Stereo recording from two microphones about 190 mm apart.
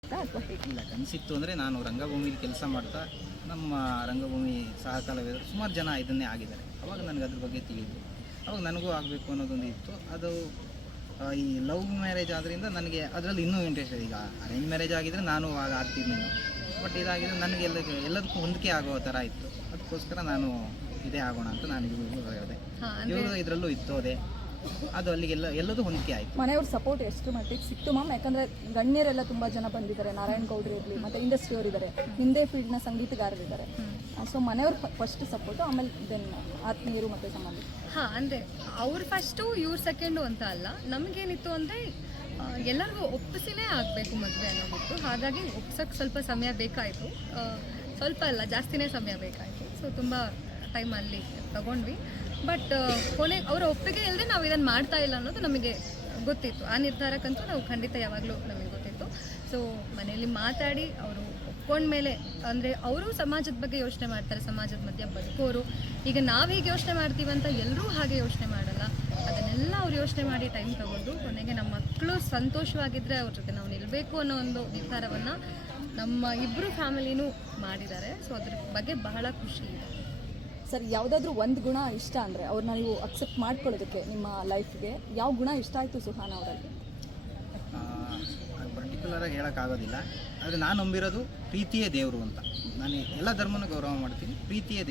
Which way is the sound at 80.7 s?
20° right (ahead or behind).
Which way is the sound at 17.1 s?
5° right (ahead or behind).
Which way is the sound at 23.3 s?
Centre (ahead or behind).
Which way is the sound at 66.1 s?
15° right (ahead or behind).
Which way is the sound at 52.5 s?
15° right (ahead or behind).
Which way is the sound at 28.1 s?
20° right (ahead or behind).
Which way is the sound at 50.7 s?
15° right (ahead or behind).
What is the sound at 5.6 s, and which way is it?
Speech, centre (ahead or behind).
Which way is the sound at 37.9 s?
15° right (ahead or behind).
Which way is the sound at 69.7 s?
10° right (ahead or behind).